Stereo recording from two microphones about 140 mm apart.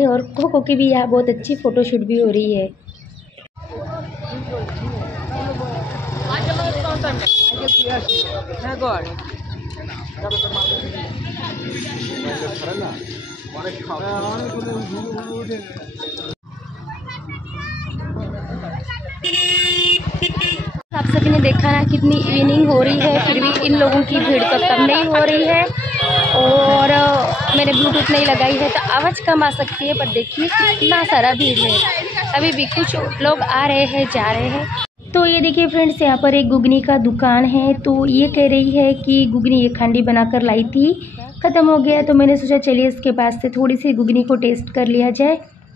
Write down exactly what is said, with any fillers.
और कोको की भी यहाँ बहुत अच्छी फ़ोटोशूट भी हो रही है। आप सभी ने देखा ना कितनी इवनिंग हो रही है, फिर भी इन लोगों की भीड़ तो कम नहीं हो रही है। और मैंने ब्लूटूथ नहीं लगाई है तो आवाज़ कम आ सकती है, पर देखिए कितना सारा भीड़ है। अभी भी कुछ लोग आ रहे हैं, जा रहे हैं। तो ये देखिए फ्रेंड्स, यहाँ पर एक गुगनी का दुकान है। तो ये कह रही है कि गुगनी एक हांडी बनाकर लाई थी, ख़त्म हो गया। तो मैंने सोचा चलिए इसके पास से थोड़ी सी गुगनी को टेस्ट कर लिया जाए।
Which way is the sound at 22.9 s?
15° right (ahead or behind).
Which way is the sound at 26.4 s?
15° right (ahead or behind).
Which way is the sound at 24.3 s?
10° right (ahead or behind).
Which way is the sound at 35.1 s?
15° left (ahead or behind).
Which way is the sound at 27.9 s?
10° right (ahead or behind).